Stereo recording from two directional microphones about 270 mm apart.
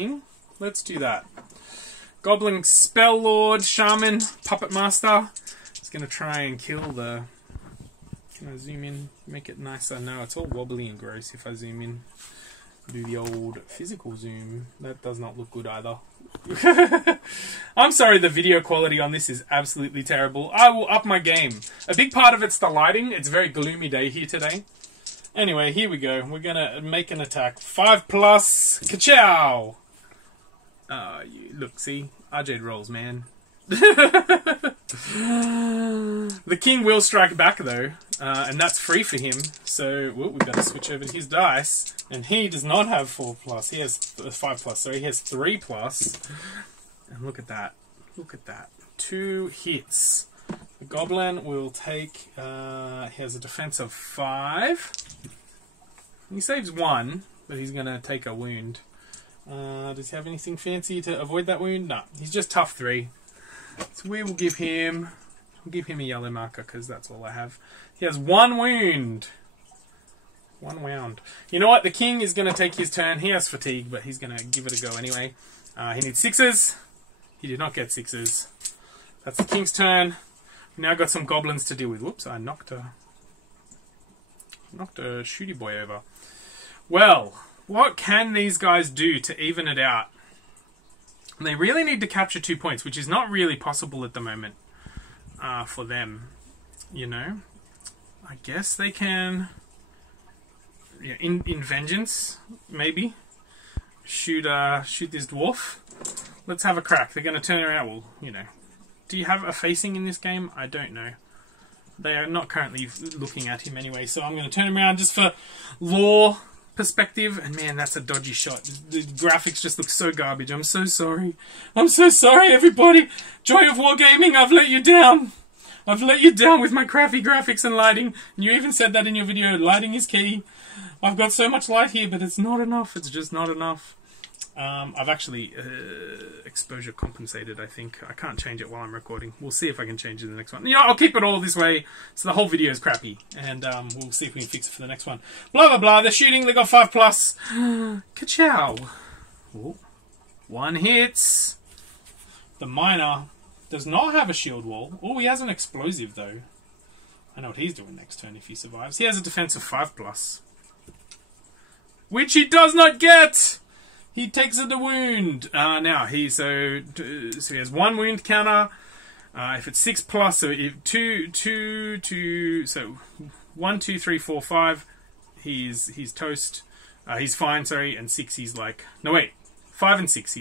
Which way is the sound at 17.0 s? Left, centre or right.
Centre.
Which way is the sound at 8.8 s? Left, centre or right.
Centre.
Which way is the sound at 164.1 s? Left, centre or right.
Centre.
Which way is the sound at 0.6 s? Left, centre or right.
Centre.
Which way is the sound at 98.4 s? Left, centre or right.
Centre.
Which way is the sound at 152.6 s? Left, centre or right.
Right.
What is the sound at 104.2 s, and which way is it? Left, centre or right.
Speech, centre.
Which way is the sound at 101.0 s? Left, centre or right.
Centre.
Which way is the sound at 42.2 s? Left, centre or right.
Right.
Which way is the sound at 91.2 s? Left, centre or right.
Centre.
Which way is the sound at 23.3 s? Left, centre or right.
Centre.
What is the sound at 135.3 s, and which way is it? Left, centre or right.
Speech, centre.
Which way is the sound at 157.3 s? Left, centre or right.
Right.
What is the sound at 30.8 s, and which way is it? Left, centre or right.
Speech, centre.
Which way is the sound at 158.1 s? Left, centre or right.
Right.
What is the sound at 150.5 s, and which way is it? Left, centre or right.
Speech, centre.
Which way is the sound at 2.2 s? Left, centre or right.
Centre.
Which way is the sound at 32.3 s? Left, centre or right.
Centre.